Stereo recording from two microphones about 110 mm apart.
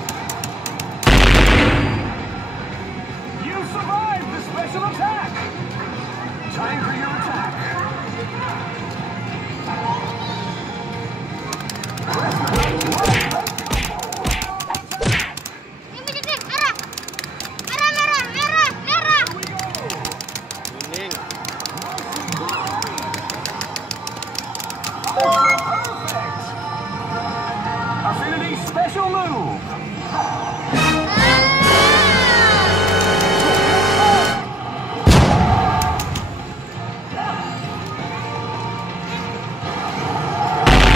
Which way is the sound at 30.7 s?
Centre (ahead or behind).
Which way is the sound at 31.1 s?
20° right (ahead or behind).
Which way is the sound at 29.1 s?
15° right (ahead or behind).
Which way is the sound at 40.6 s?
Centre (ahead or behind).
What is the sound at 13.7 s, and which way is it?
Music, centre (ahead or behind).